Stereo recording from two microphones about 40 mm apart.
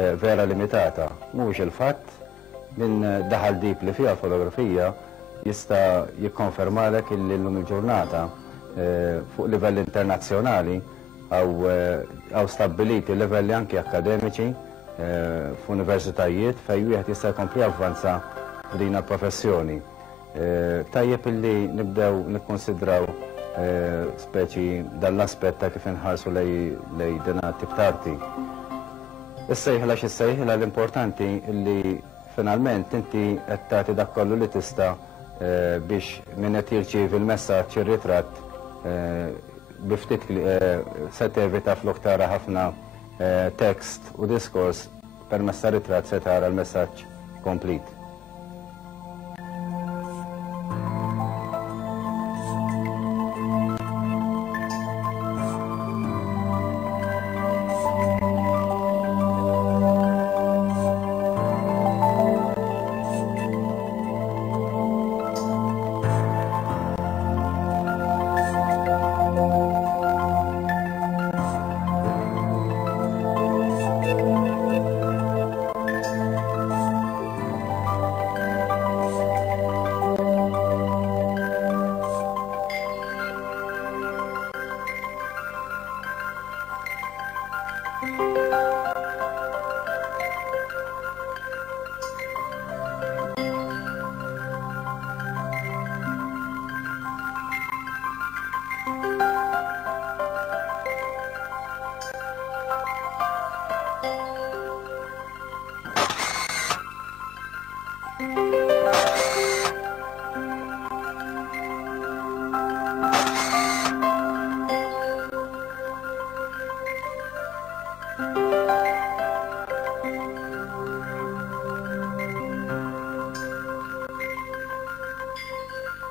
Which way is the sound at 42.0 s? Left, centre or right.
Centre.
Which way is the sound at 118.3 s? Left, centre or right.
Centre.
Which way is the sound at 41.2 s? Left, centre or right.
Centre.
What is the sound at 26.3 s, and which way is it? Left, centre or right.
A man's voice, centre.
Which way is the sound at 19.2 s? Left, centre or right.
Centre.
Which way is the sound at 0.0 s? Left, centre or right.
Centre.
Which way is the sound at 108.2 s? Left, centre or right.
Centre.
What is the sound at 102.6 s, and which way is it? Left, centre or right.
Music, centre.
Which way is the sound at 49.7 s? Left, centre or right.
Centre.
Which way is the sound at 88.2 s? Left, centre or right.
Centre.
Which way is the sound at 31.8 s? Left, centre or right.
Centre.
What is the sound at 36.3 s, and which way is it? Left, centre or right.
Speech, centre.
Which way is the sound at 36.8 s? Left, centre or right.
Centre.